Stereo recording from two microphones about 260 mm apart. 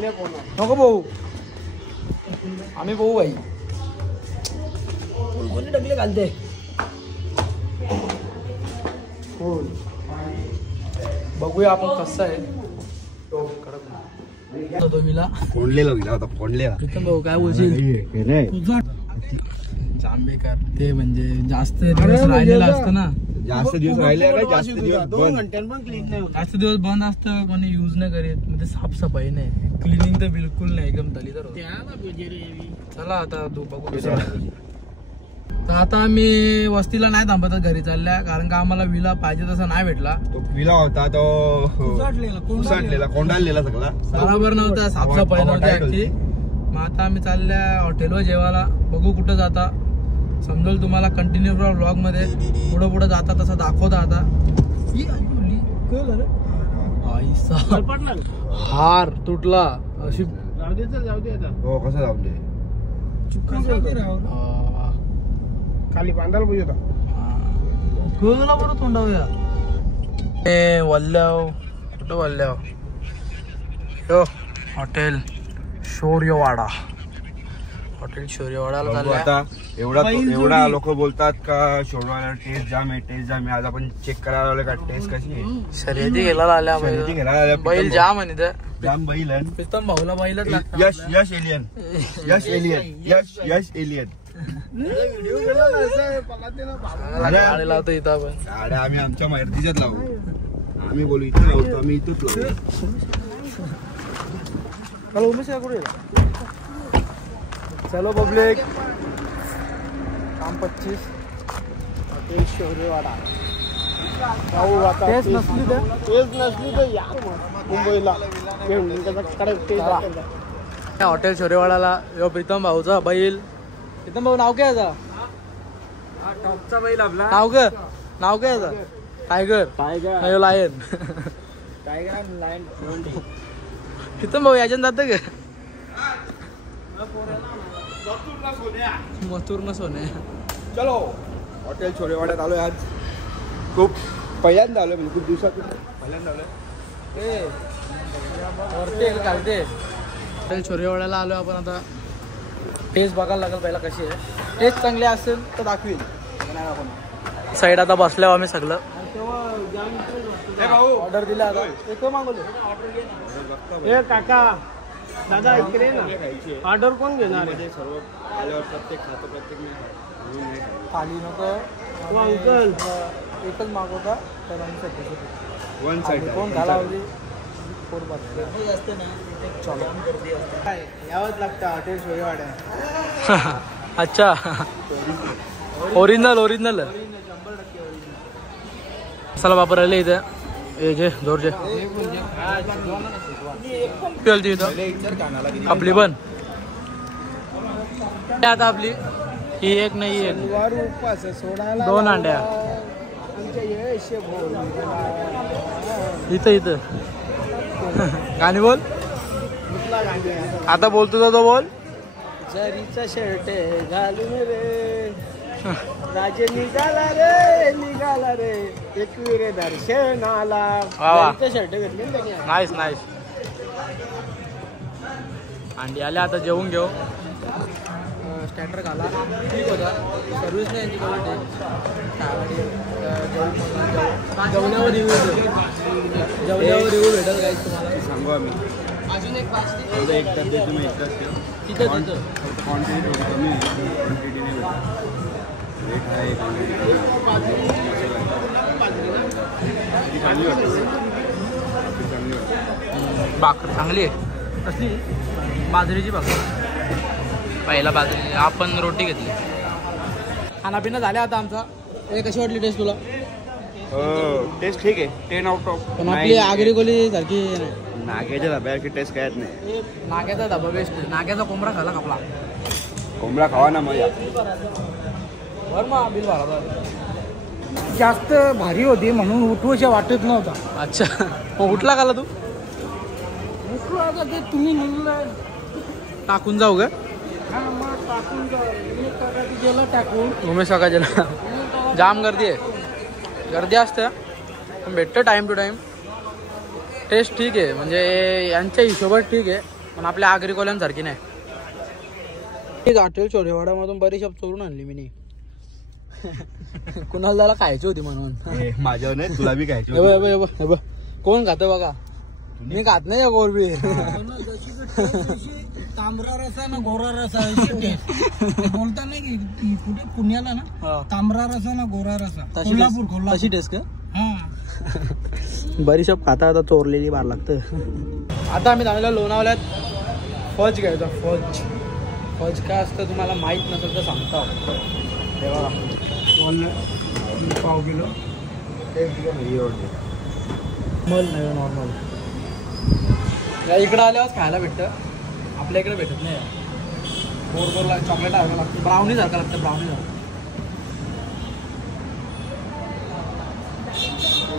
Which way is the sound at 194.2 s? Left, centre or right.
Centre.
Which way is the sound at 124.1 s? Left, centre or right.
Centre.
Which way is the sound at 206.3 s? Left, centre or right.
Centre.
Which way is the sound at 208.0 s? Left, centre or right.
Centre.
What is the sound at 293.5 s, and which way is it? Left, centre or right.
A man's voice, centre.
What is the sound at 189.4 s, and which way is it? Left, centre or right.
Speech, centre.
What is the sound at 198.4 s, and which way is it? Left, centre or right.
Speech, centre.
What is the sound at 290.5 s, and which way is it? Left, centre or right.
Speech, centre.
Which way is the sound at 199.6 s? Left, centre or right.
Centre.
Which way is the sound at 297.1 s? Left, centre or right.
Centre.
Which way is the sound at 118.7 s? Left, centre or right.
Centre.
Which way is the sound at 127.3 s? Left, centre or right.
Centre.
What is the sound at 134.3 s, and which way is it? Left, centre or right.
Speech, centre.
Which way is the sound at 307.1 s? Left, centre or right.
Centre.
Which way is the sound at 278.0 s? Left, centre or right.
Centre.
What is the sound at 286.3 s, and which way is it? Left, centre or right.
Speech, centre.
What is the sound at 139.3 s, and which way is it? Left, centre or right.
Speech, centre.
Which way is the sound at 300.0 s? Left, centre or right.
Centre.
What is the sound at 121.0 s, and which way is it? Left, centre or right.
Speech, centre.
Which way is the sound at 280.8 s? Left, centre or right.
Centre.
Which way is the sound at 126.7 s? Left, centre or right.
Left.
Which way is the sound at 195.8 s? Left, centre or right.
Centre.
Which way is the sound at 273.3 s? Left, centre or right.
Centre.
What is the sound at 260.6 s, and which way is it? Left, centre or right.
Speech, centre.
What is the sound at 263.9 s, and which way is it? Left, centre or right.
Speech, centre.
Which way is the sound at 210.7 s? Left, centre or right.
Centre.